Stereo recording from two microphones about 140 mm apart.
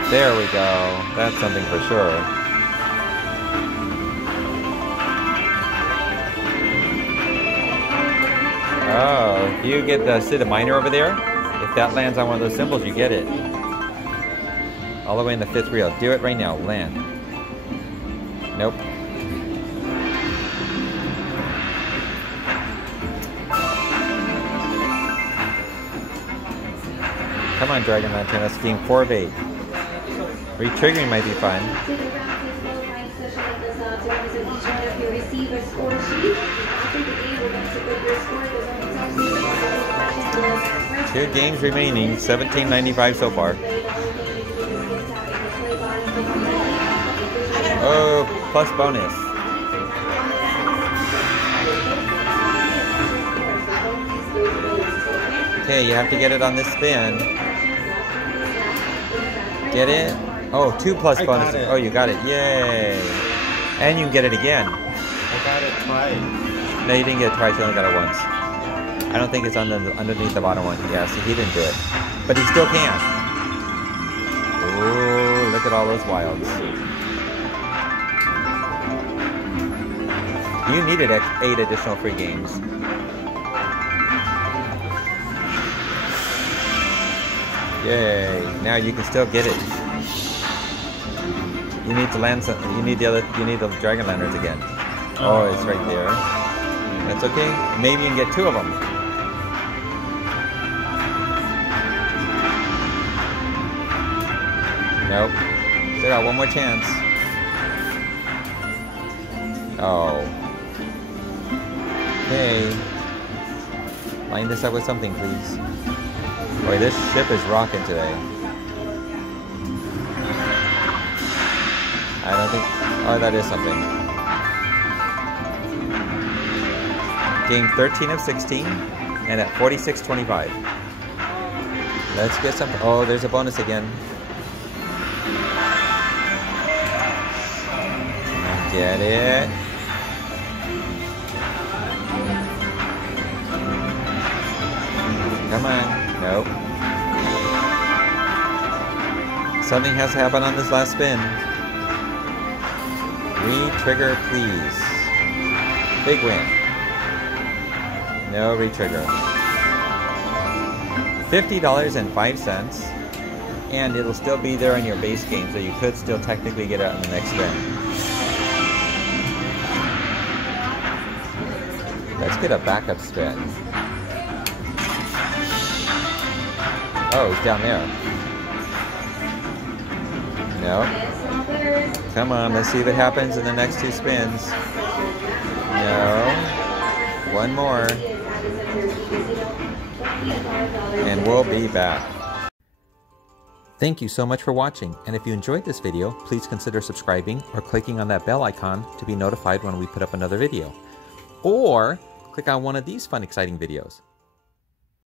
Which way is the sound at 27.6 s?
20° right (ahead or behind).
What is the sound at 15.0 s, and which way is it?
Speech, 20° right (ahead or behind).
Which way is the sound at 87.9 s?
25° right (ahead or behind).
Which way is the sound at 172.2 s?
25° right (ahead or behind).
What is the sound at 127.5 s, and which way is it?
Speech, 20° right (ahead or behind).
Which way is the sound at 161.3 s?
20° right (ahead or behind).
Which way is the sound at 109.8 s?
25° right (ahead or behind).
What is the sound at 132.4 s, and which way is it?
Speech, 30° right (ahead or behind).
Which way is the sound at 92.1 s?
20° right (ahead or behind).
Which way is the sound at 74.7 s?
20° right (ahead or behind).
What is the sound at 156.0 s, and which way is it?
Speech, 25° right (ahead or behind).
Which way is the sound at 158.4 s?
25° right (ahead or behind).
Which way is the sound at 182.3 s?
20° right (ahead or behind).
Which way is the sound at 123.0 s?
25° right (ahead or behind).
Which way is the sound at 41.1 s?
25° right (ahead or behind).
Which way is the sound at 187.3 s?
25° right (ahead or behind).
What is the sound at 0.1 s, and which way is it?
Speech, 20° right (ahead or behind).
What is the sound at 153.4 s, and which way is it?
Speech, 25° right (ahead or behind).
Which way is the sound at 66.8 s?
20° right (ahead or behind).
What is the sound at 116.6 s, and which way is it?
Speech, 20° right (ahead or behind).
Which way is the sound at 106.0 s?
25° right (ahead or behind).